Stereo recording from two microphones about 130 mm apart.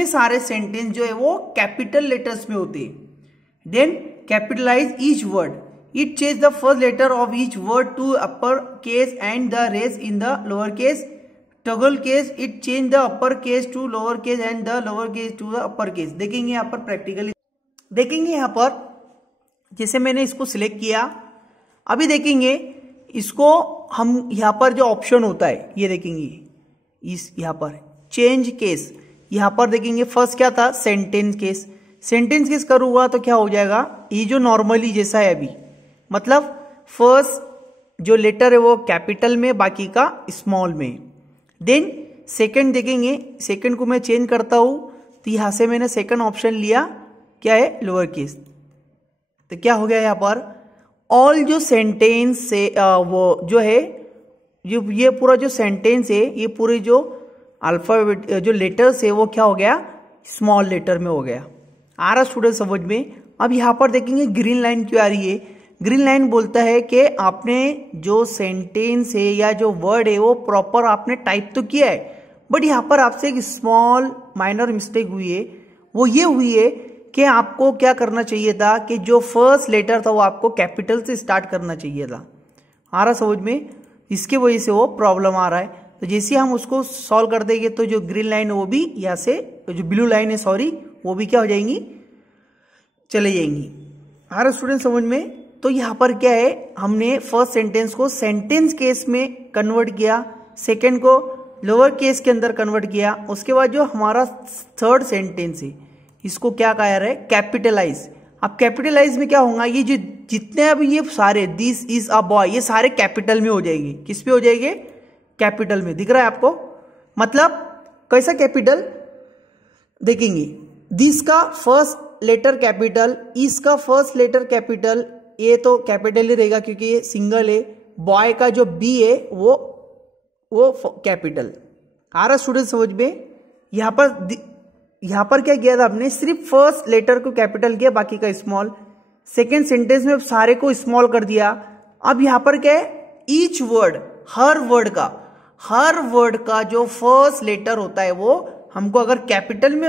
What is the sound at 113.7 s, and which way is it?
A woman's voice, centre (ahead or behind).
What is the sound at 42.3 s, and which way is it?
A man's voice, centre (ahead or behind).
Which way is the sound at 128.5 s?
40° right (ahead or behind).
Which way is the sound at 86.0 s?
5° right (ahead or behind).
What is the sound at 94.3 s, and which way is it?
A man's voice, 10° right (ahead or behind).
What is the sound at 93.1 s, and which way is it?
A woman's voice, centre (ahead or behind).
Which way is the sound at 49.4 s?
5° right (ahead or behind).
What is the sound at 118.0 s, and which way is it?
A woman's voice, 15° right (ahead or behind).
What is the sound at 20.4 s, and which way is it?
A man's voice, centre (ahead or behind).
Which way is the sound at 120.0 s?
35° right (ahead or behind).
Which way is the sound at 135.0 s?
20° right (ahead or behind).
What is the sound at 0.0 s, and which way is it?
A man's voice, centre (ahead or behind).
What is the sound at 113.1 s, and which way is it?
A man's voice, 10° left (ahead or behind).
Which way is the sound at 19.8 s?
20° left (ahead or behind).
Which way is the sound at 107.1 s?
5° right (ahead or behind).